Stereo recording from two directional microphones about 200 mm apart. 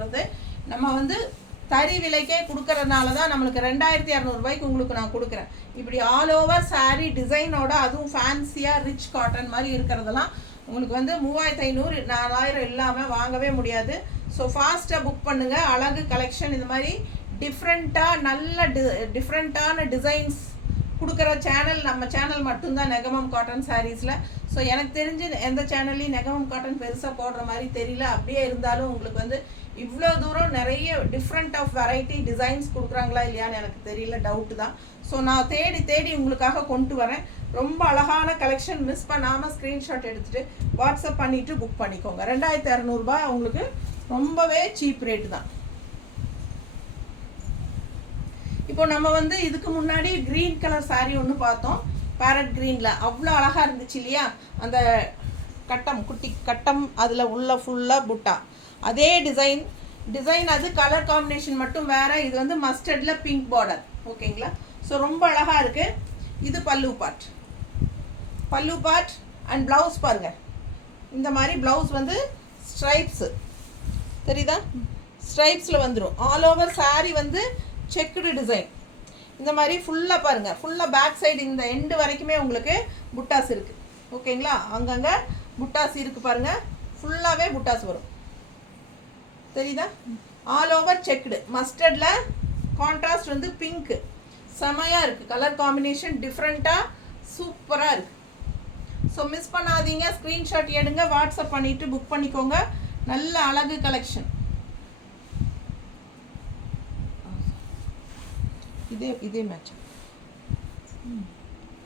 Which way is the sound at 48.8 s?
15° left (ahead or behind).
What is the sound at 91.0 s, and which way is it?
A woman's voice, 20° left (ahead or behind).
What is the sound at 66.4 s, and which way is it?
A woman's voice, 15° left (ahead or behind).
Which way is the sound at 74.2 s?
25° left (ahead or behind).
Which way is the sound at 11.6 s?
15° left (ahead or behind).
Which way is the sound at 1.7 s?
20° left (ahead or behind).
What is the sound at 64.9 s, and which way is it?
A woman's voice, 15° left (ahead or behind).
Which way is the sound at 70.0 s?
15° left (ahead or behind).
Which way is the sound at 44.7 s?
20° left (ahead or behind).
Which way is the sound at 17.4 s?
15° left (ahead or behind).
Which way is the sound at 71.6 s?
15° left (ahead or behind).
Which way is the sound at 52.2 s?
15° left (ahead or behind).